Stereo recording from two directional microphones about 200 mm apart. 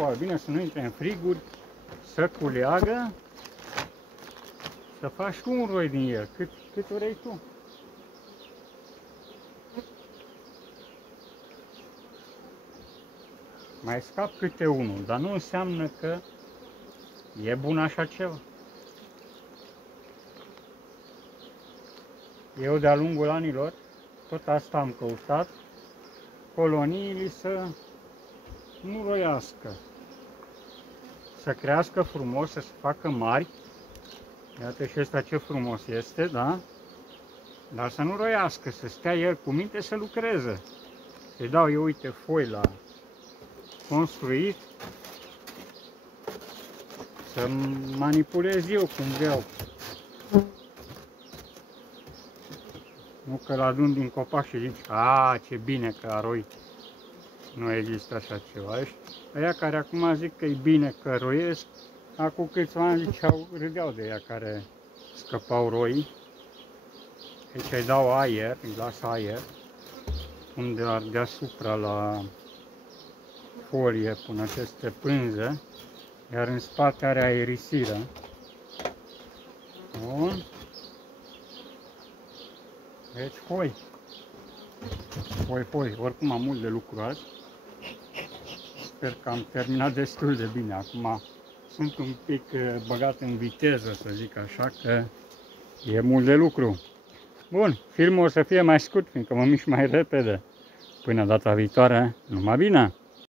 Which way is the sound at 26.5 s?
10° left (ahead or behind).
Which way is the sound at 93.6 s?
55° right (ahead or behind).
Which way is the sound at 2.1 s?
5° right (ahead or behind).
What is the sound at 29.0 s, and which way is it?
Speech, 30° left (ahead or behind).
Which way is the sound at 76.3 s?
10° left (ahead or behind).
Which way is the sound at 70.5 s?
5° right (ahead or behind).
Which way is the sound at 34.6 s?
10° right (ahead or behind).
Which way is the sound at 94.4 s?
85° right.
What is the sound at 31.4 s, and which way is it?
Speech, 10° right (ahead or behind).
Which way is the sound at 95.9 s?
20° right (ahead or behind).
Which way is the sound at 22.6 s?
10° right (ahead or behind).